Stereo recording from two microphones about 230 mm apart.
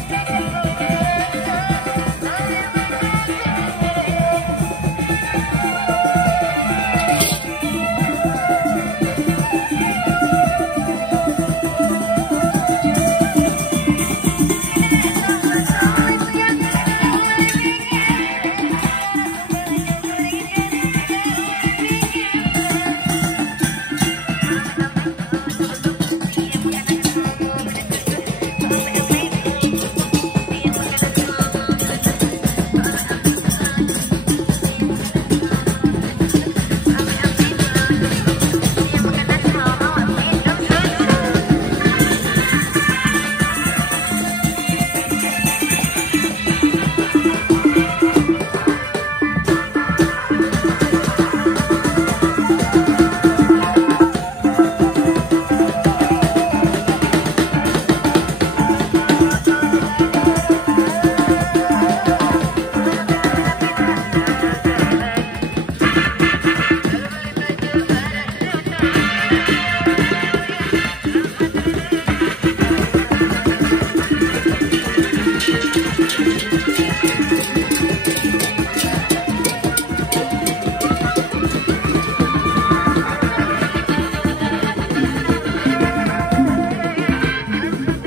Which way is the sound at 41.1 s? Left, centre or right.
Centre.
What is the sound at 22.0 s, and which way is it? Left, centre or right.
Music, left.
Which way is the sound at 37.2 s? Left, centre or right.
Centre.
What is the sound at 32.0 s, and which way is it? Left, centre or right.
Music, centre.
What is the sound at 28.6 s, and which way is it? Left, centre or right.
Music, left.